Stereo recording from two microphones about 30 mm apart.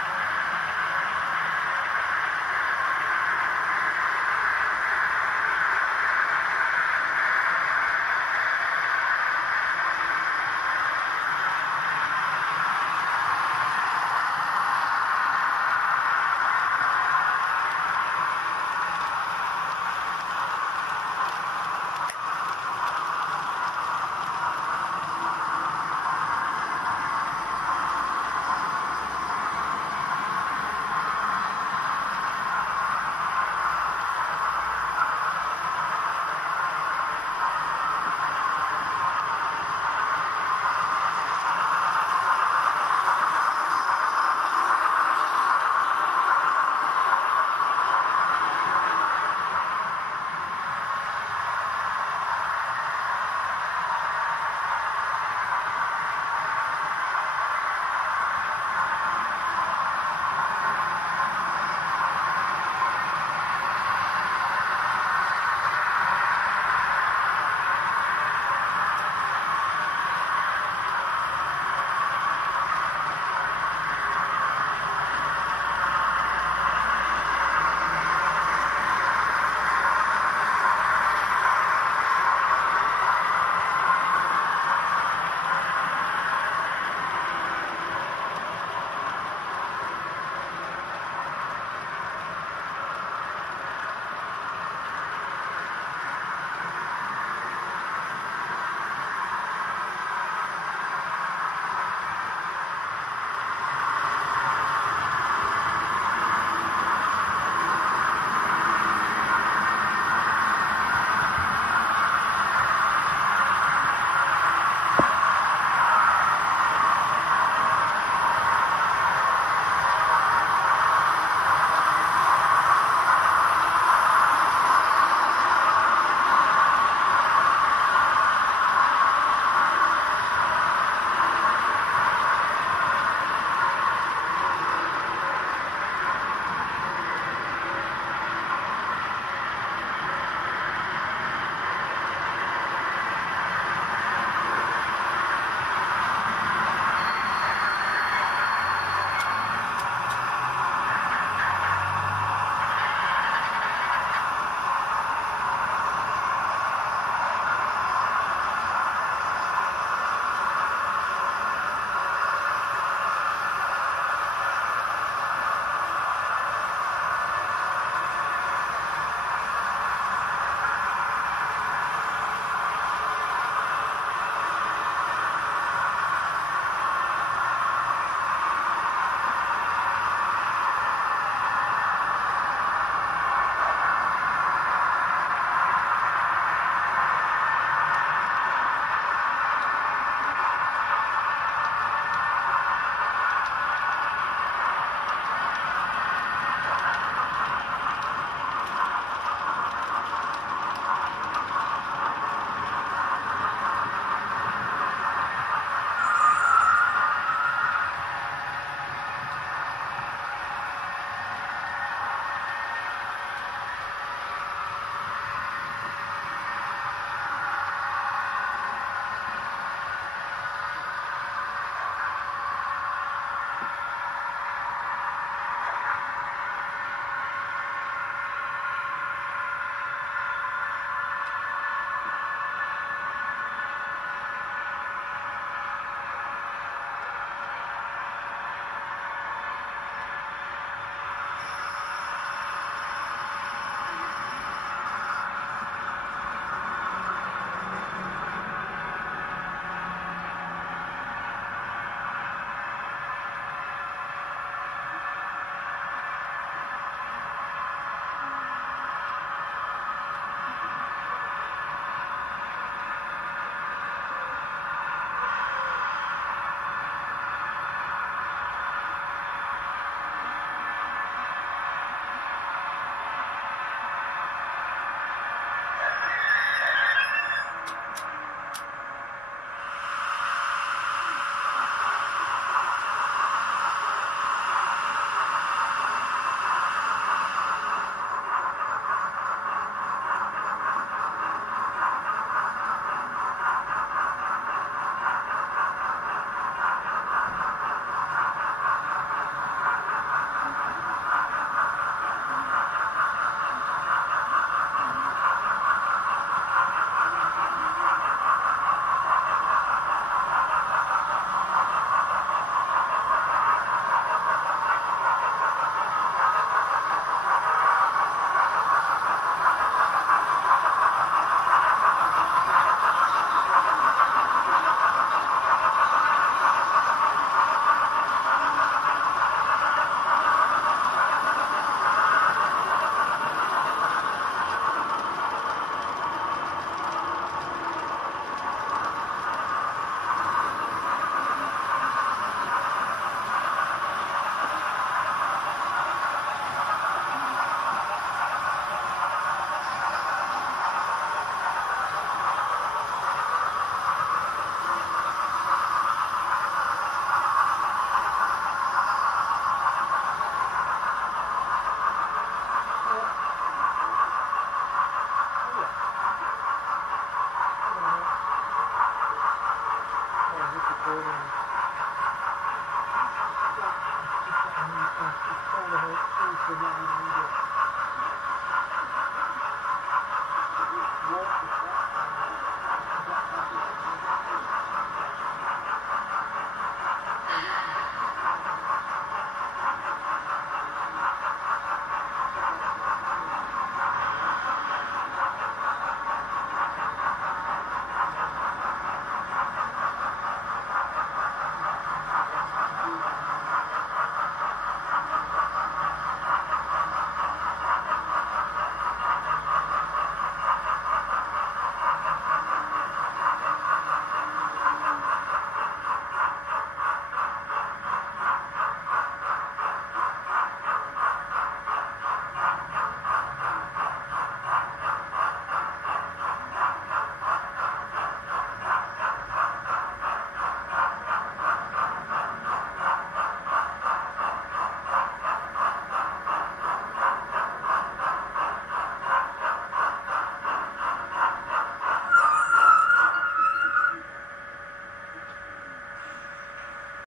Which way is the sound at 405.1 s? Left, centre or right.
Right.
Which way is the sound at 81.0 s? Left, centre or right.
Left.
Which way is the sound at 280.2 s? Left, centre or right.
Right.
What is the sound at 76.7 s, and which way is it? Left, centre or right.
Vehicle, right.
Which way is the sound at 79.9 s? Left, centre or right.
Right.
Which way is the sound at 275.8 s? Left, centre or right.
Right.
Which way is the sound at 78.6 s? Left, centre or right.
Right.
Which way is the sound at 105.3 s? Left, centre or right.
Right.